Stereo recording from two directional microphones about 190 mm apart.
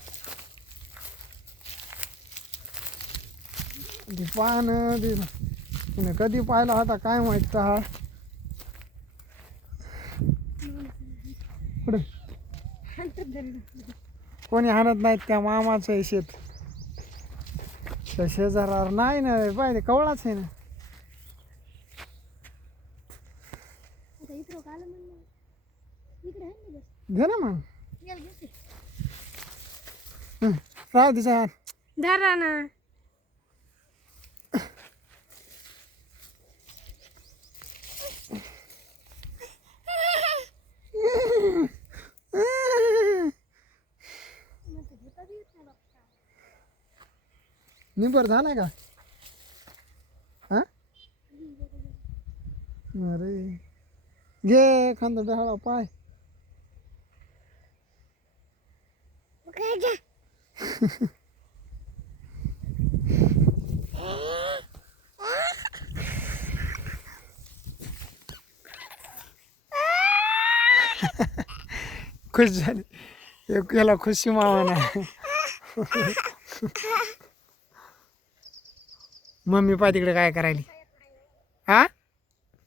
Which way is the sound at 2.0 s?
5° right (ahead or behind).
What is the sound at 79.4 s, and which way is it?
Speech, 5° right (ahead or behind).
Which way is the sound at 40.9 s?
15° right (ahead or behind).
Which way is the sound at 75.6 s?
Centre (ahead or behind).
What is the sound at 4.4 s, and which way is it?
Speech, 30° right (ahead or behind).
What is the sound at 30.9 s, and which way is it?
Speech, 20° right (ahead or behind).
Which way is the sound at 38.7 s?
55° left (ahead or behind).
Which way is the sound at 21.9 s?
5° left (ahead or behind).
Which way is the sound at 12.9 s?
40° left (ahead or behind).